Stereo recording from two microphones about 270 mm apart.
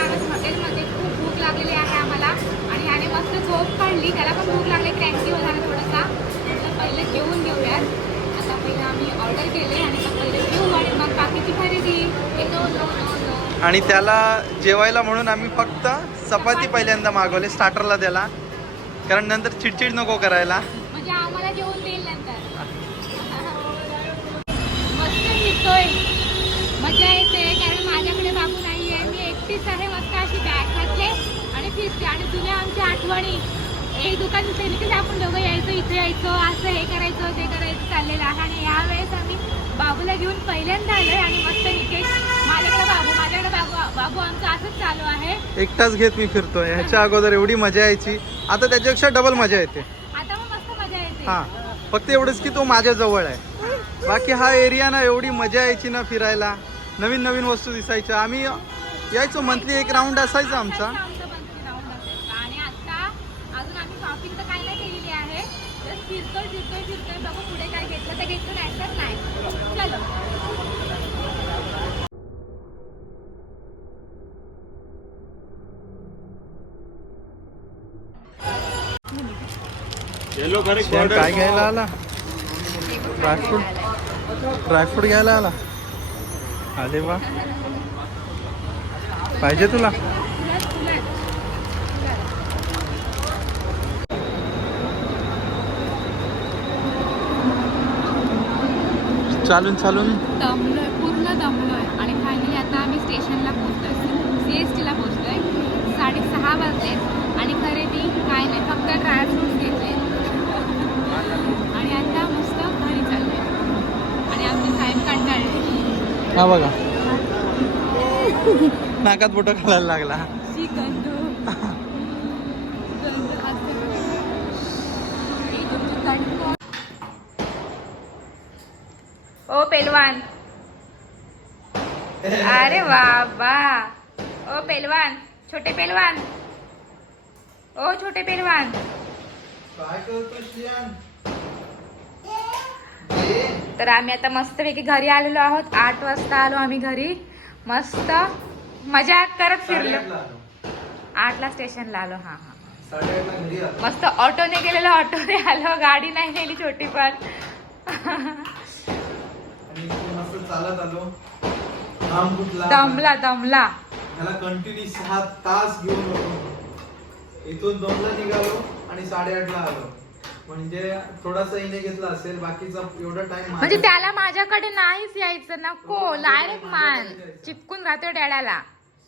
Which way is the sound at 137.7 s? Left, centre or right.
Centre.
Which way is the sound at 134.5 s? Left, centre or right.
Centre.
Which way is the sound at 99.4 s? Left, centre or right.
Centre.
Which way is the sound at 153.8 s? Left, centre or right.
Centre.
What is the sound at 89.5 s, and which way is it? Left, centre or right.
Speech, centre.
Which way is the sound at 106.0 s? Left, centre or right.
Centre.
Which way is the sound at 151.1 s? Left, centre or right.
Centre.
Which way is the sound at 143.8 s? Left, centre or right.
Centre.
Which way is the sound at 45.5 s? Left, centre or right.
Centre.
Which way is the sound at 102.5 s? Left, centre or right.
Centre.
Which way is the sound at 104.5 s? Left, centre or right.
Centre.